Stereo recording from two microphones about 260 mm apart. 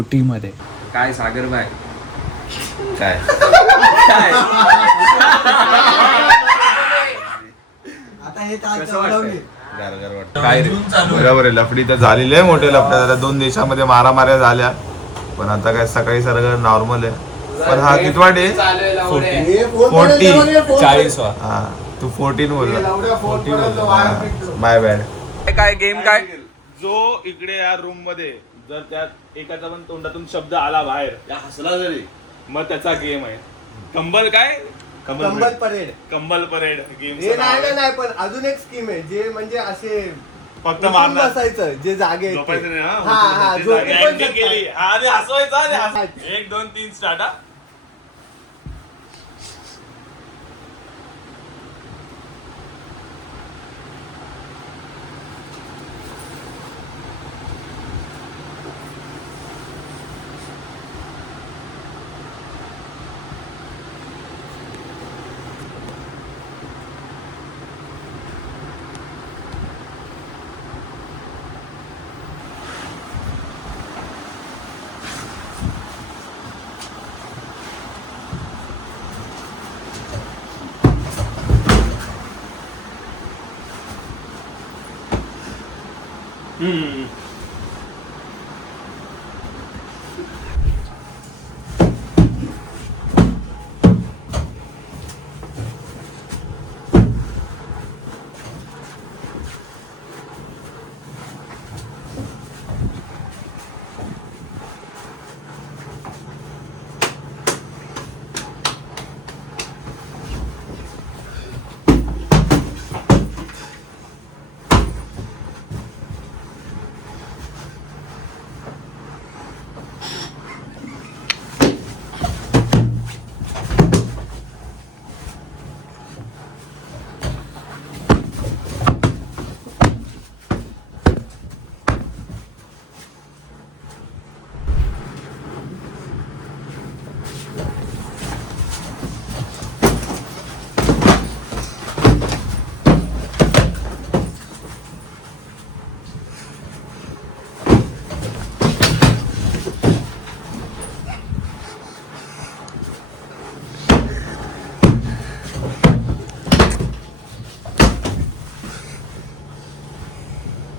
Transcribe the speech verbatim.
T मध्ये काय सागर bye काय आता हे काय बरोबर आहे. लफडी तर झालेली आहे, मोठे लफड्या झाल्या, दोन देशामध्ये मारामाऱ्या झाल्या, पण आता काय सकाळी सगळं नॉर्मल आहे. पण हा कितवा डे? फोर्टी चाळीस वा. हा तू फोर्टीन बोलला, फोर्टीन माय बॅड. काय गेम काय जो इकडे या रूम मध्ये जर त्यात एकाचा पण तोंडातून शब्द आला बाहेर हसला जरी मग त्याचा गेम आहे. कंबल काय कंबल परेड कंबल परेड गेम नाही नाही पण अजून एक स्कीम आहे जे म्हणजे असे फक्त मारणार बसायचं जे जागे एक दोन तीन स्टार्ट. हम्म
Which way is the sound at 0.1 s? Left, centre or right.
Centre.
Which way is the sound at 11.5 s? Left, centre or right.
Centre.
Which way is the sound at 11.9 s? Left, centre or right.
Centre.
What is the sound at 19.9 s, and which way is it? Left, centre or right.
A man's voice, centre.